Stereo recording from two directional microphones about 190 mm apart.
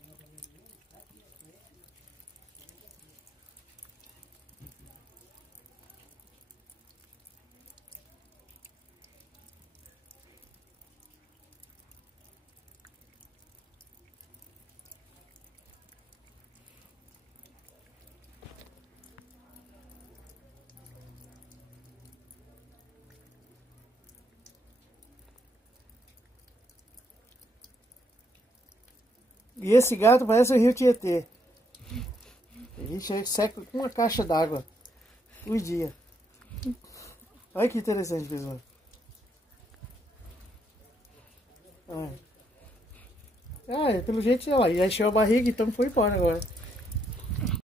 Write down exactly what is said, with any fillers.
E esse gato parece o Rio Tietê. Ele seca com uma caixa d'água por dia. Olha que interessante, pessoal. Olha. Ah, pelo jeito, olha lá, já encheu a barriga, então foi embora agora.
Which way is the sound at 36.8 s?
15° left (ahead or behind).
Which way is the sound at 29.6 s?
15° left (ahead or behind).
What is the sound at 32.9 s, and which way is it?
Speech, 20° left (ahead or behind).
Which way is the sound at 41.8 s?
20° left (ahead or behind).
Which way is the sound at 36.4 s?
5° left (ahead or behind).